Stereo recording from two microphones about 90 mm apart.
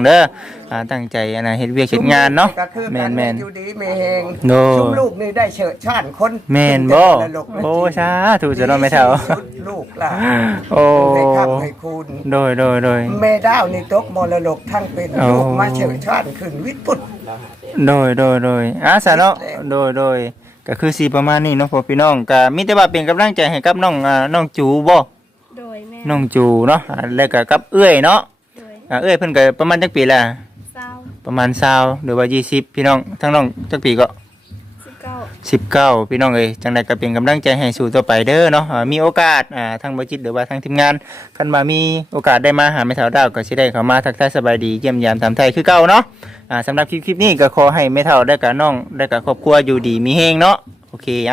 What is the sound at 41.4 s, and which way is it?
Speech, 50° right (ahead or behind).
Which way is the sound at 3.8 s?
45° right (ahead or behind).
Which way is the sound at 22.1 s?
5° left (ahead or behind).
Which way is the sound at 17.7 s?
25° right (ahead or behind).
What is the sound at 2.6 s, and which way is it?
Speech, 35° right (ahead or behind).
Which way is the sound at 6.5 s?
20° right (ahead or behind).